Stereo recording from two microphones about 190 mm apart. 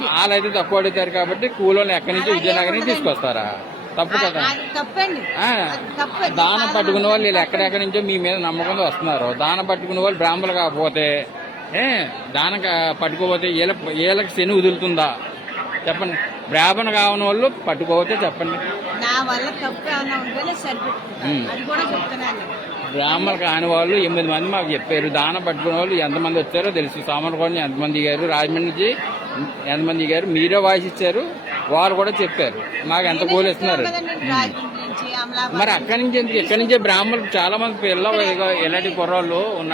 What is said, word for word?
వాళ్ళైతే తక్కువ అడుగుతారు కాబట్టి కూలోళ్ళు ఎక్కడి నుంచి విజయనగరం నుంచి తీసుకొస్తారా? తప్పు కదా. దానం పట్టుకునే వాళ్ళు వీళ్ళు ఎక్కడెక్కడి నుంచో మీ మీద నమ్మకంతో వస్తున్నారు. దానం పట్టుకునే వాళ్ళు బ్రాహ్మణులు కాకపోతే ఏ దానం పట్టుకోపోతే వీళ్ళ వీళ్ళకి శని వదులుతుందా చెప్పండి? బ్రాహ్మణ కావని వాళ్ళు పట్టుకోవచ్చే చెప్పండి. బ్రాహ్మణులు కాని వాళ్ళు ఎనిమిది మంది మాకు చెప్పారు. దానం పట్టుకునే వాళ్ళు ఎంతమంది వచ్చారో తెలుసు. సామర్లకోట ఎంతమంది దిగారు, రాజమండ్రి నుంచి ఎంతమంది దిగారు, మీరే వాయిస్ ఇచ్చారు, వారు కూడా చెప్పారు మాకు ఎంత కూలి ఇస్తున్నారు. మరి అక్కడి నుంచి ఎందుకు? ఇక్కడి నుంచే బ్రాహ్మణులు చాలా మంది పిల్లలు ఇలాంటి కుర్రాళ్ళు ఉన్నారు.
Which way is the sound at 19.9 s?
Centre (ahead or behind).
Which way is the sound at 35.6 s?
15° left (ahead or behind).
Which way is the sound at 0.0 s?
15° left (ahead or behind).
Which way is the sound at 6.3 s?
25° left (ahead or behind).